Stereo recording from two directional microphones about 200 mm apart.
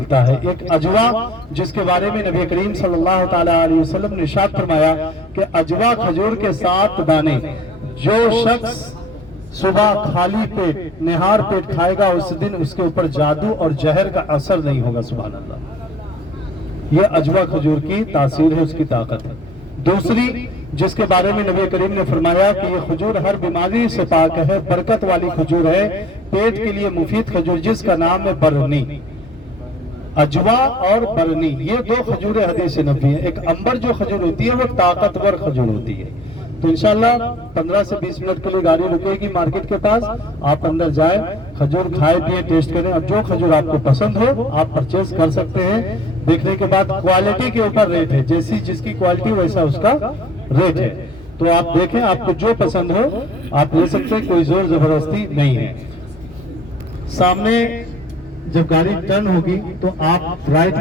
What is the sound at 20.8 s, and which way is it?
A man's voice, 25° left (ahead or behind).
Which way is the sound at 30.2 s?
30° left (ahead or behind).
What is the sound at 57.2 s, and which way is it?
Speech, 35° left (ahead or behind).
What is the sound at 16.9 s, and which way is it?
A man's voice, 25° left (ahead or behind).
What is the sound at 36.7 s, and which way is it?
A man's voice, 30° left (ahead or behind).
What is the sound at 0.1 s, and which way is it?
A man's voice, 25° left (ahead or behind).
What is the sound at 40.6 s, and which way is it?
A man's voice, 25° left (ahead or behind).